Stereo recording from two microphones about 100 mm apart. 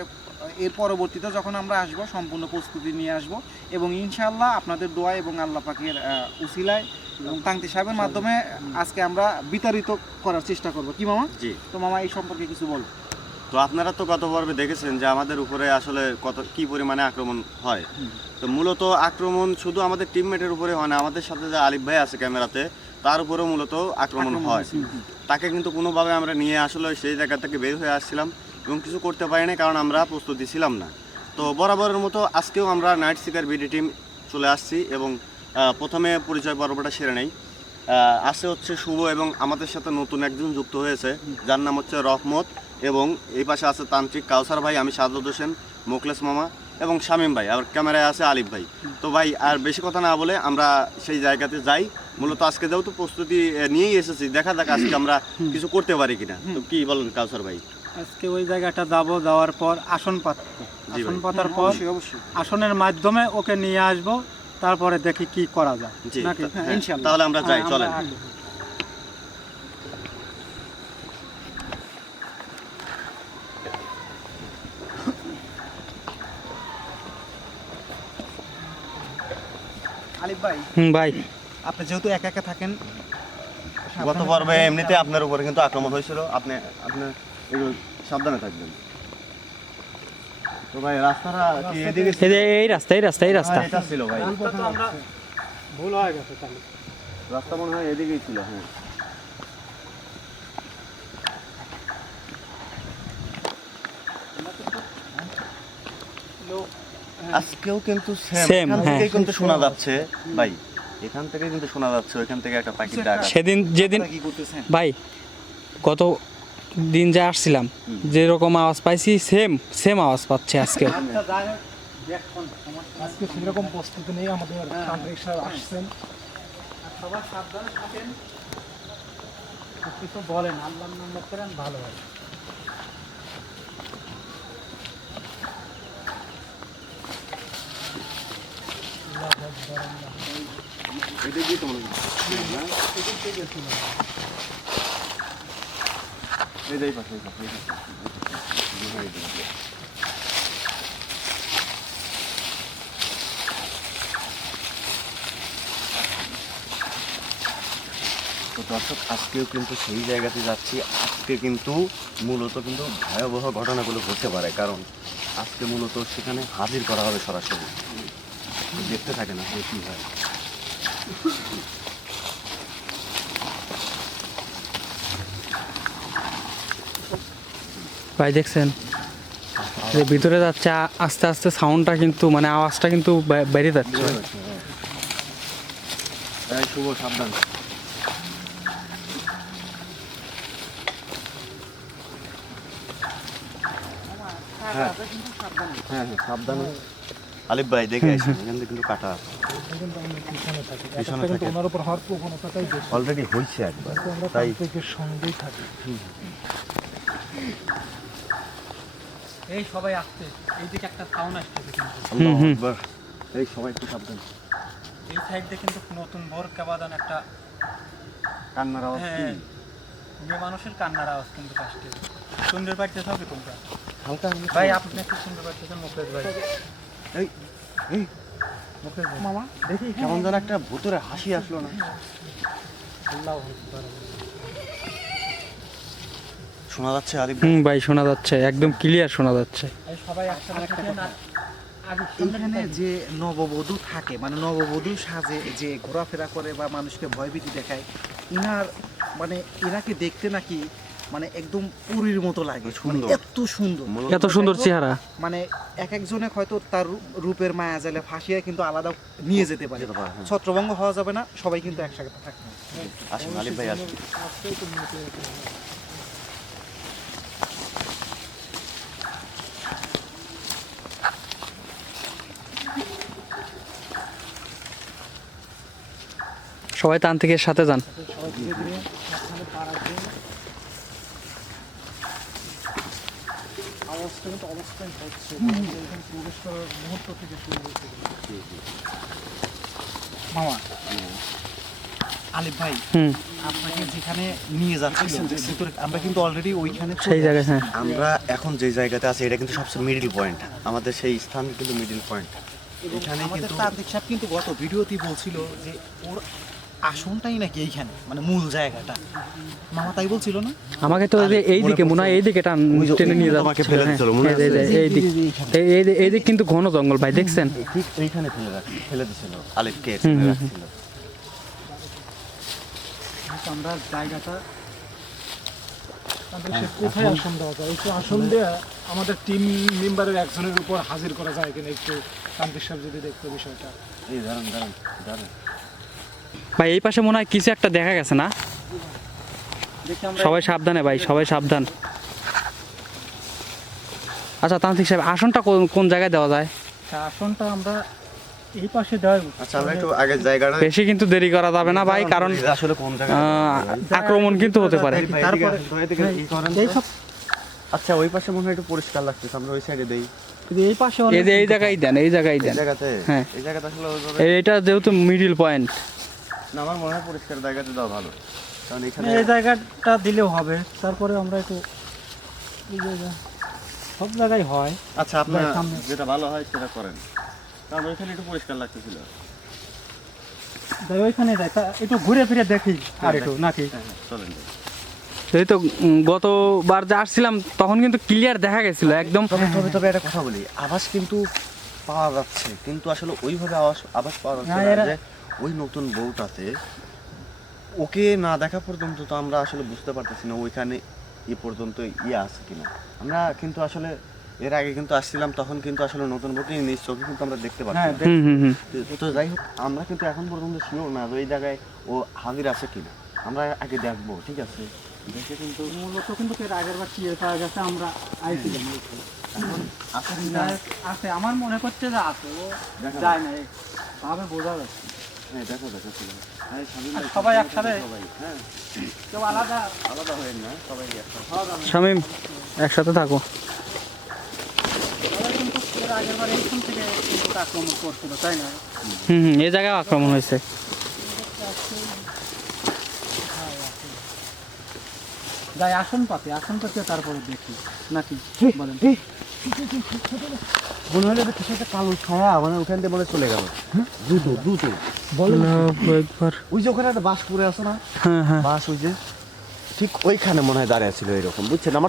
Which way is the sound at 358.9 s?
40° right (ahead or behind).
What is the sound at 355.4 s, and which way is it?
Speech, 50° left (ahead or behind).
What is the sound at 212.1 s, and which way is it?
Speech, 10° right (ahead or behind).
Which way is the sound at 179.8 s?
5° left (ahead or behind).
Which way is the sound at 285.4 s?
Centre (ahead or behind).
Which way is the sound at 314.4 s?
5° right (ahead or behind).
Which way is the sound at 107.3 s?
10° right (ahead or behind).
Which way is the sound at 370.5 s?
35° right (ahead or behind).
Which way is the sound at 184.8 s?
Centre (ahead or behind).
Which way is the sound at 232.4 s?
55° left (ahead or behind).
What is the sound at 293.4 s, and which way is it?
Speech, 15° left (ahead or behind).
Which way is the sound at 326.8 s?
35° left (ahead or behind).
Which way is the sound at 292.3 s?
5° left (ahead or behind).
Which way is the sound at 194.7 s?
5° right (ahead or behind).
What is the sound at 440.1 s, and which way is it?
Speech, 20° left (ahead or behind).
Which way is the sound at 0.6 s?
10° left (ahead or behind).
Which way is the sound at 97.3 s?
20° right (ahead or behind).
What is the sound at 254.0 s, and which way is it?
Speech, 5° right (ahead or behind).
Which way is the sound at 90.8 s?
10° right (ahead or behind).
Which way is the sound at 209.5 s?
Centre (ahead or behind).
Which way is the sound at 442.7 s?
30° left (ahead or behind).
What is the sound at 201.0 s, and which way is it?
Speech, 5° right (ahead or behind).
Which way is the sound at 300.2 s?
5° left (ahead or behind).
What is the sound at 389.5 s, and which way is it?
Speech, centre (ahead or behind).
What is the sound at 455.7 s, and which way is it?
Speech, 35° right (ahead or behind).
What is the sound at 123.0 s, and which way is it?
Speech, 10° left (ahead or behind).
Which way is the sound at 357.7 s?
20° right (ahead or behind).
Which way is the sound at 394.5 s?
15° right (ahead or behind).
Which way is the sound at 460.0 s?
45° right (ahead or behind).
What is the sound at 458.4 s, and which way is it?
Speech, 40° right (ahead or behind).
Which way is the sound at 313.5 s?
45° left (ahead or behind).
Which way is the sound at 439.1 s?
10° right (ahead or behind).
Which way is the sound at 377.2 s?
30° left (ahead or behind).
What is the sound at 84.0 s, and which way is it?
A man's voice, 5° right (ahead or behind).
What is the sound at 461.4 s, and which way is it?
Speech, 5° right (ahead or behind).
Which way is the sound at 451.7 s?
15° right (ahead or behind).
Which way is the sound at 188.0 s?
45° left (ahead or behind).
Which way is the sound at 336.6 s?
Centre (ahead or behind).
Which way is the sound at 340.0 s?
5° right (ahead or behind).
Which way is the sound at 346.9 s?
10° right (ahead or behind).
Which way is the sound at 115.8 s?
Centre (ahead or behind).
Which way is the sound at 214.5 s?
65° left (ahead or behind).